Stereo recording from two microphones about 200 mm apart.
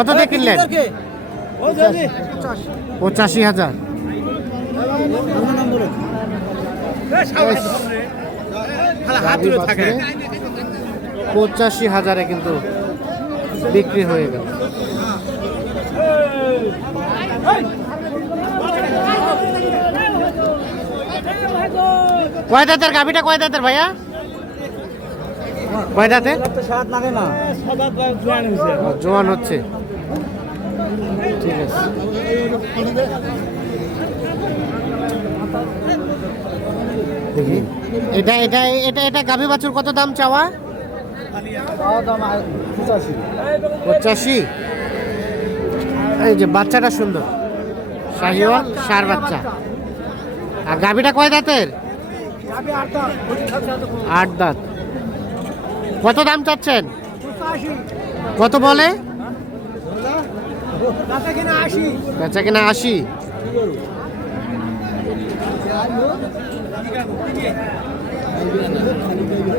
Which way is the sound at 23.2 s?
5° right (ahead or behind).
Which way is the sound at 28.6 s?
5° right (ahead or behind).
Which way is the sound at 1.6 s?
40° left (ahead or behind).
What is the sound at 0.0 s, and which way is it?
Speech, 10° right (ahead or behind).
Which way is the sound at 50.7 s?
5° right (ahead or behind).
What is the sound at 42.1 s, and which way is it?
Speech, 30° left (ahead or behind).